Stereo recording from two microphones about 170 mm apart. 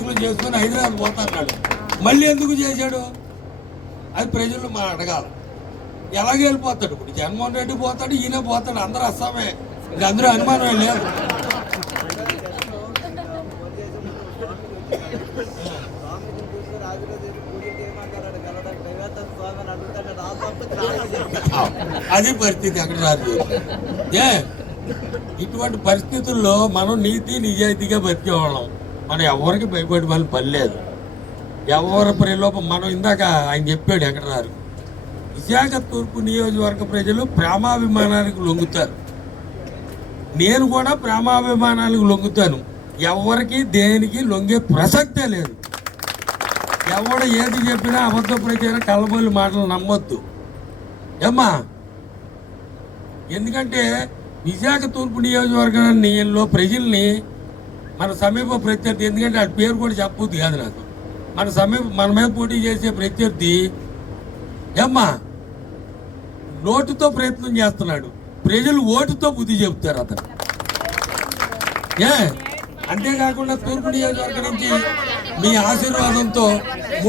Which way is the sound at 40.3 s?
20° left (ahead or behind).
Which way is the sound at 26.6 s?
25° left (ahead or behind).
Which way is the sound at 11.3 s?
55° left (ahead or behind).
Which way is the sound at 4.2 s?
60° left (ahead or behind).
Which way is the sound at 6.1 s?
60° left (ahead or behind).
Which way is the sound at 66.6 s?
20° left (ahead or behind).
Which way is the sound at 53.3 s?
15° left (ahead or behind).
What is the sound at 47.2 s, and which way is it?
A man's voice, 20° left (ahead or behind).